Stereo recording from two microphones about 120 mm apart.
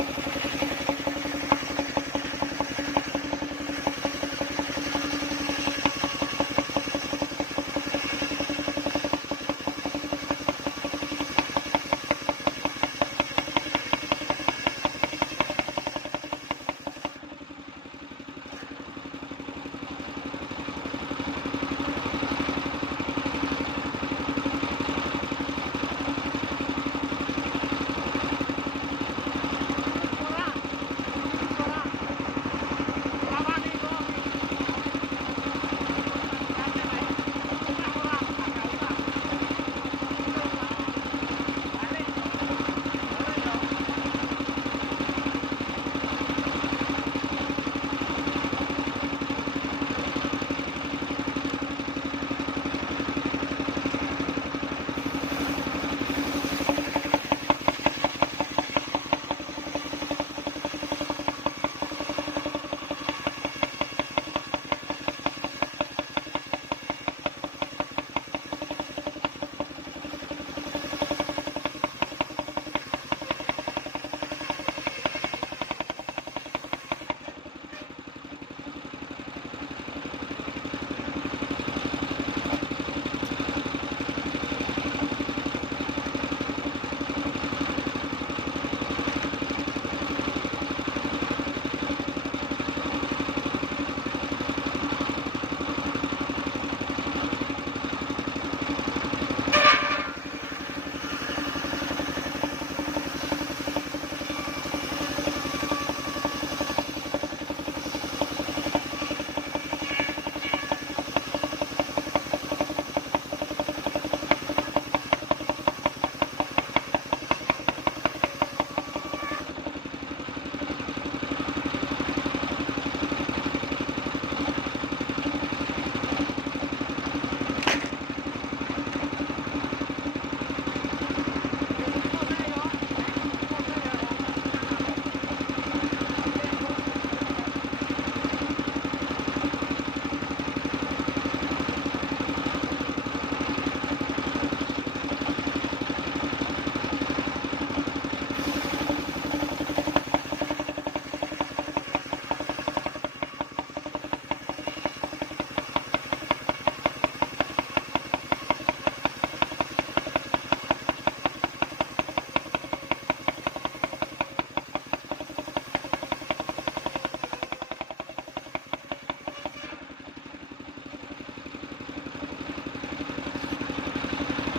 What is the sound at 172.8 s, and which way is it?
Vehicle, 40° right (ahead or behind).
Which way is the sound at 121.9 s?
40° right (ahead or behind).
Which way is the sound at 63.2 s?
60° right (ahead or behind).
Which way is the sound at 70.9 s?
55° right (ahead or behind).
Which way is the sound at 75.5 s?
55° right (ahead or behind).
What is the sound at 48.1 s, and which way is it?
Vehicle, 45° right (ahead or behind).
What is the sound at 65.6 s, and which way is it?
Chopping, 55° right (ahead or behind).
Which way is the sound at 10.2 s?
50° right (ahead or behind).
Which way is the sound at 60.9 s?
60° right (ahead or behind).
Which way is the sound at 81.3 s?
45° right (ahead or behind).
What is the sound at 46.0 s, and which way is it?
Vehicle, 40° right (ahead or behind).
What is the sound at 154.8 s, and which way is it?
Engine, 55° right (ahead or behind).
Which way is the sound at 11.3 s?
55° right (ahead or behind).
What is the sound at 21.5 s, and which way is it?
Vehicle, 40° right (ahead or behind).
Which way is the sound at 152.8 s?
55° right (ahead or behind).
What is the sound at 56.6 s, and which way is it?
Engine, 45° right (ahead or behind).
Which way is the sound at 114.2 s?
50° right (ahead or behind).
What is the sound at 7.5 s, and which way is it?
Vehicle, 25° right (ahead or behind).